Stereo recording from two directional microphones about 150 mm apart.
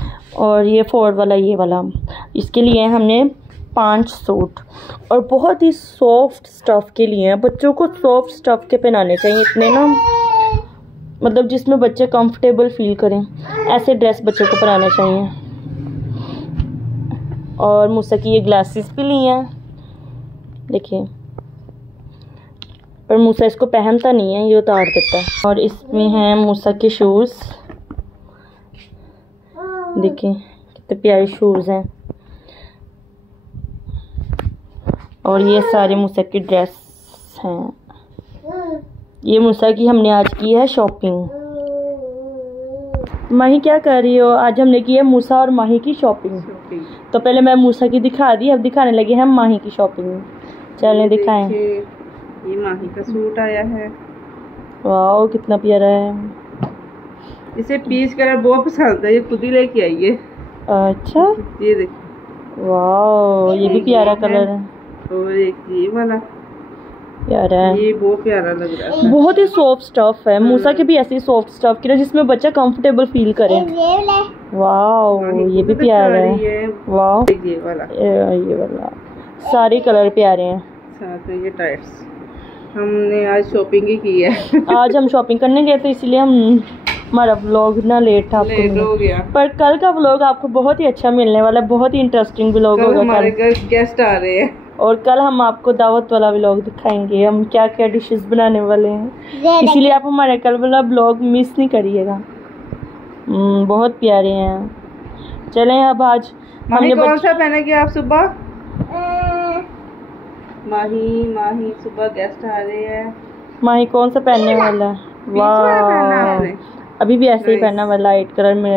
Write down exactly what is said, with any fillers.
और ये फोर वाला ये वाला, इसके लिए हमने पांच सूट। और बहुत ही सॉफ्ट स्टफ़ के लिए हैं, बच्चों को सॉफ्ट स्टफ़ के पहनाने चाहिए, इतने ना मतलब जिसमें बच्चे कंफर्टेबल फील करें, ऐसे ड्रेस बच्चों को पहनाने चाहिए। और मूसा की ये ग्लासेस भी ली हैं, देखिए, पर मूसा इसको पहनता नहीं है, ये उतार देता है। और इसमें हैं मूसा के शूज़, देखिए कितने प्यारे शूज़ हैं। और ये सारे मूसा की ड्रेस हैं। ये मूसा की हमने आज की है शॉपिंग। माही क्या कर रही हो? आज हमने की है मूसा और माही की शॉपिंग। तो पहले मैं मूसा की दिखा दी, अब दिखाने लगे हम माही की शॉपिंग। चलें दिखाएं। ये माही का सूट आया है, वाह कितना प्यारा है। इसे पीच कलर बहुत पसंद है, ये खुद ही लेके आई है। अच्छा, ये देखिए, वाह ये भी प्यारा कलर है। और एक ये वाला प्यारा है, ये बहुत प्यारा लग रहा है, बहुत ही सॉफ्ट स्टफ है। मूसा के भी ऐसे सॉफ्ट स्टफ की जिसमें बच्चा कंफर्टेबल फील करे। वाह ये भी प्यारा है, वाह ये वाला ये वाला सारे कलर प्यारे हैं। साथ में ये टाइट्स हमने आज शॉपिंग ही की है। आज हम शॉपिंग करने गए थे, इसलिए हम हमारा व्लॉग ना लेट था आपको हो गया। पर कल का व्लॉग आपको बहुत ही अच्छा मिलने वाला है, बहुत ही इंटरेस्टिंग व्लॉग होगा। हमारे घर गेस्ट आ रहे हैं और कल हम आपको दावत वाला व्लॉग दिखाएंगे, हम क्या क्या डिशेस बनाने वाले हैं, इसीलिए आप हमारे कल वाला व्लॉग मिस नहीं करिएगा। बहुत प्यारे हैं। चलें अब आज हमने कौन सा पहना कि आप सुबह माही माही सुबह गेस्ट आ रहे हैं। माही कौन सा पहनने वाला है? वाह अभी भी ऐसे ही पहना हुआ लाइट कलर में।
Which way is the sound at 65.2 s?
90° left.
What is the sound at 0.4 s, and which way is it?
A woman's voice, 25° right (ahead or behind).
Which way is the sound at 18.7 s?
20° right (ahead or behind).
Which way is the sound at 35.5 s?
30° right (ahead or behind).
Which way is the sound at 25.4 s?
15° right (ahead or behind).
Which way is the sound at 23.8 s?
25° right (ahead or behind).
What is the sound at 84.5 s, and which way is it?
A woman's voice, 5° left (ahead or behind).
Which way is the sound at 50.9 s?
10° left (ahead or behind).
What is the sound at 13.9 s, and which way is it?
Speech, 25° right (ahead or behind).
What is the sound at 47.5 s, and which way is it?
A woman's voice, centre (ahead or behind).